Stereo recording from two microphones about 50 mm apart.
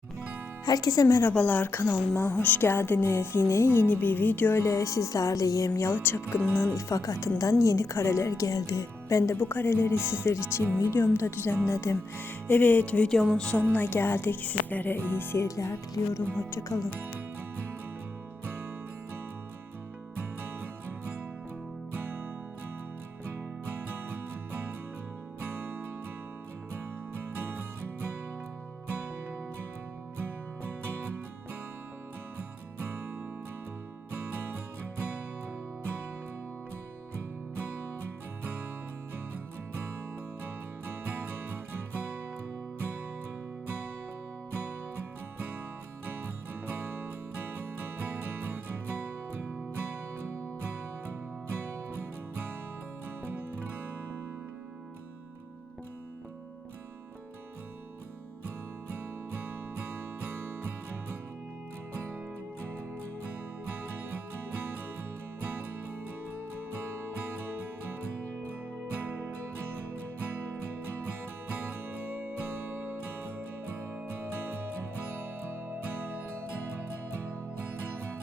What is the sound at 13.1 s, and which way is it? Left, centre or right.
Speech, centre.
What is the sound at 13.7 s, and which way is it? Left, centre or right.
Music, left.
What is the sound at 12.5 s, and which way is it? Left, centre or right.
Speech, left.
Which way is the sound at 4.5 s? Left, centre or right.
Left.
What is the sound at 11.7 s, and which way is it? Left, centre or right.
Speech, left.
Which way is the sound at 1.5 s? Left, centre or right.
Left.